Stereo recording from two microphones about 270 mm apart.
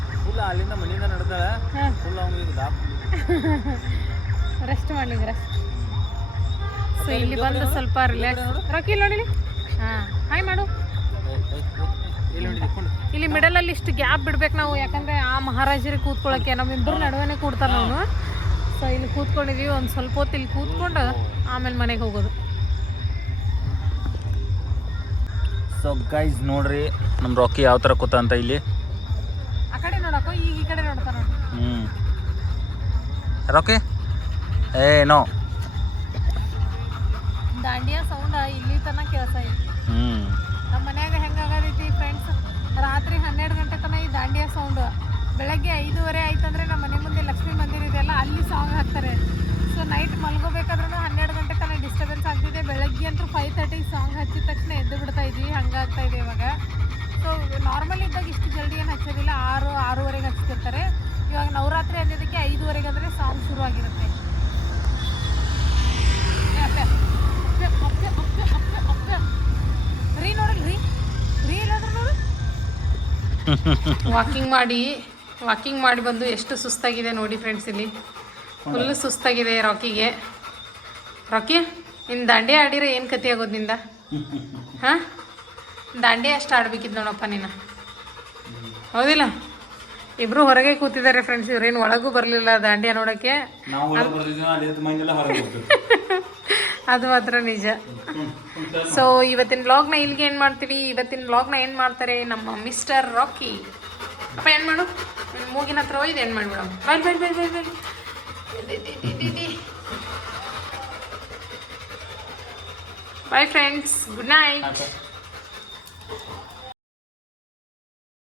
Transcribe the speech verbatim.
Full ಅಲ್ಲಿಂದ ಮನೆಯಿಂದ ನಡ್ತಾಳೆ full ಅವ್ನಿಗೆ ರೆಸ್ಟ್ ಮಾಡ್ಲಿಕ್ಕೆ ರೆಸ್ಟ್. ಸೊ ಇಲ್ಲಿ ಬಂದು ಸ್ವಲ್ಪ ರಿಲ್ಯಾಕ್ಸ್. ರಾಕಿ ನೋಡಿ ಹಾಂ ಹಾಯ್ ಮಾಡು. ಇಲ್ಲಿ ಮಿಡಲಲ್ಲಿ ಇಷ್ಟು ಗ್ಯಾಪ್ ಬಿಡ್ಬೇಕು ನಾವು, ಯಾಕಂದರೆ ಆ ಮಹಾರಾಜರಿಗೆ ಕೂತ್ಕೊಳ್ಳೋಕ್ಕೆ ನಮ್ಮಿಬ್ಬರು ನಡುವೆ ಕೂಡ್ತಾರೆ ನಾವು. ಸೊ ಇಲ್ಲಿ ಕೂತ್ಕೊಂಡಿದ್ದೀವಿ, ಒಂದು ಸ್ವಲ್ಪ ಹೊತ್ತು ಇಲ್ಲಿ ಕೂತ್ಕೊಂಡು ಆಮೇಲೆ ಮನೆಗೆ ಹೋಗೋದು. ಸೊ ಗೈಸ್ ನೋಡ್ರಿ ನಮ್ಮ ರಾಕಿ ಯಾವ ಥರ ಕೂತ ಅಂತ. ಇಲ್ಲಿ ಆ ಕಡೆ ನೋಡಕ್ಕೋ, ಈಗ ಈ ಕಡೆ ನೋಡ್ತಾರ. ಹ್ಞೂ ರಾಕಿ ಏನೋ ದಾಂಡಿಯ ಸೌಂಡ್ ಇಲ್ಲಿ ತನಕ ಕೆಲಸ ಇದೆ. ಹ್ಞೂ ನಮ್ಮ ಮನ್ಯಾಗ ಹೆಂಗಾಗತೈತಿ ಫ್ರೆಂಡ್ಸ್, ರಾತ್ರಿ ಹನ್ನೆರಡು ಗಂಟೆ ತನಕ ಈ ದಾಂಡಿಯ ಸೌಂಡ್. ಬೆಳಗ್ಗೆ ಐದೂವರೆ ಆಯ್ತಂದ್ರೆ ನಮ್ಮ ಮನೆ ಮುಂದೆ ಲಕ್ಷ್ಮೀ ಮಂದಿರ ಇದೆಯಲ್ಲ, ಅಲ್ಲಿ ಸಾಂಗ್ ಹಾಕ್ತಾರೆ. ಸೊ ನೈಟ್ ಮಲ್ಗೋಬೇಕಾದ್ರೂ ಹನ್ನೆರಡು ಗಂಟೆ ತನಕ ಡಿಸ್ಟರ್ಬೆನ್ಸ್ ಆಗ್ತಿದೆ. ಬೆಳಗ್ಗೆ ಅಂತೂ ಫೈವ್ ತರ್ಟಿಗೆ ಸಾಂಗ್ ಹಚ್ಚಿದ ತಕ್ಷಣ ಎದ್ದು ಬಿಡ್ತಾ ಇದ್ವಿ, ಹಂಗಾಗ್ತಾ ಇದೆ ಇವಾಗ. ಸೊ ನಾರ್ಮಲ್ ಇದ್ದಾಗ ಇಷ್ಟು ಜಲ್ದಿ ಏನು ಹಚ್ಚೋದಿಲ್ಲ, ಆರು ಆರೂವರೆಗೆ ಹಚ್ತಿರ್ತಾರೆ. ಇವಾಗ ನವರಾತ್ರಿ ಅಂದಿದ್ದಕ್ಕೆ ಐದುವರೆಗೆ ಅಂದರೆ ಸಾಂಗ್ ಶುರು ಆಗಿರುತ್ತೆ. ರೀ ನೋಡ್ರಿ ರೀ ರೀ ನೋಡ್ರಿ ನೋಡು. ವಾಕಿಂಗ್ ಮಾಡಿ ವಾಕಿಂಗ್ ಮಾಡಿ ಬಂದು ಎಷ್ಟು ಸುಸ್ತಾಗಿದೆ ನೋಡಿ ಫ್ರೆಂಡ್ಸ್. ಇಲ್ಲಿ ಫುಲ್ಲು ಸುಸ್ತಾಗಿದೆ ರಾಕಿಗೆ. ರಾಕಿ ನಿನ್ನ ದಾಂಡಿಯ ಆಡಿದ್ರೆ ಏನು ಕತೆ ಆಗೋದು ನಿಂದ? ಹಾಂ ದಾಂಡಿಯ ಅಷ್ಟು ಆಡ್ಬೇಕಿದ್ದು ನೋಡಪ್ಪ ನೀನು, ಹೌದಿಲ್ಲ? ಇಬ್ರು ಹೊರಗೆ ಕೂತಿದ್ದಾರೆ ಫ್ರೆಂಡ್ಸ್. ಇವ್ರೇನು ಒಳಗೂ ಬರಲಿಲ್ಲ ದಾಂಡಿಯ ನೋಡೋಕ್ಕೆ. ಅದು ಮಾತ್ರ ನಿಜ. ಸೊ ಇವತ್ತಿನ ವ್ಲಾಗ್ನ ಇಲ್ಲಿಗೆ ಏನು ಮಾಡ್ತೀವಿ, ಇವತ್ತಿನ ವ್ಲಾಗ್ನ ಏನು ಮಾಡ್ತಾರೆ ನಮ್ಮ ಮಿಸ್ಟರ್ ರಾಕಿ. ಅಪ್ಪ ಏನು ಮಾಡು, ಮೂಗಿನ ಹತ್ರ ಹೋಯ್ದು ಏನು ಮಾಡಿಬಿಡ. Bye bye bye bye bye bye friends, good night.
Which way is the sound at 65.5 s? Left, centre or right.
Right.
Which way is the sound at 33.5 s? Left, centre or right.
Centre.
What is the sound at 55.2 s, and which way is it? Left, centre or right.
Speech, centre.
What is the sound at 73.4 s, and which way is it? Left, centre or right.
A woman's voice, centre.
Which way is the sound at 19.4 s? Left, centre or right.
Centre.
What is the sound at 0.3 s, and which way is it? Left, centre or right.
Speech, centre.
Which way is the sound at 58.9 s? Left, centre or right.
Centre.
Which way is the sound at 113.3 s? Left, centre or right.
Centre.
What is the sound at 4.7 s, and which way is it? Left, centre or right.
Speech, centre.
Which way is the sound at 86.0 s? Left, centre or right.
Centre.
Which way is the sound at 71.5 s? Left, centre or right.
Centre.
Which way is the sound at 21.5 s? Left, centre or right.
Centre.